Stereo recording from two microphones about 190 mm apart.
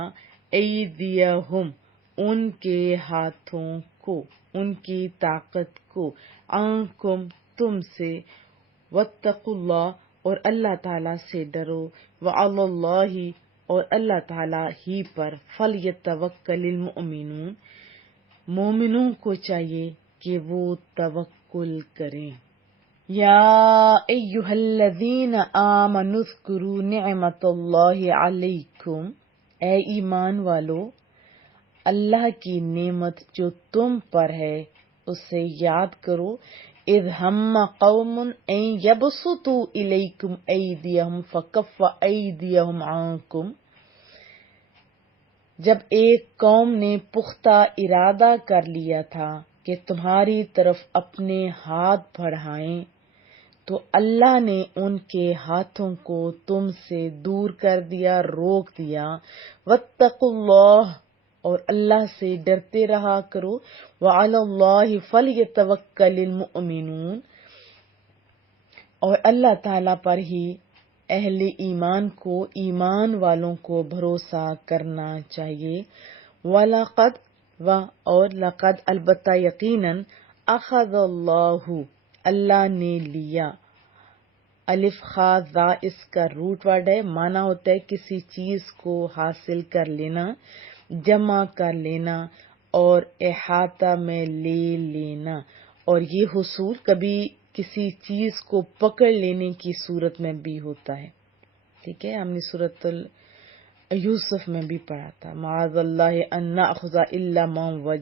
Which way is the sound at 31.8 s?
20° right (ahead or behind).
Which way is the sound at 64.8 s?
20° right (ahead or behind).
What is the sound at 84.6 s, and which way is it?
Speech, 35° right (ahead or behind).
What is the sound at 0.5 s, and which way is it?
A man's voice, 35° right (ahead or behind).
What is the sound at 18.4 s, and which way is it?
A man's voice, 30° right (ahead or behind).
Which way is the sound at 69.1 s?
25° right (ahead or behind).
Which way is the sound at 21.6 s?
25° right (ahead or behind).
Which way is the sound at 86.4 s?
35° right (ahead or behind).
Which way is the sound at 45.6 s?
25° right (ahead or behind).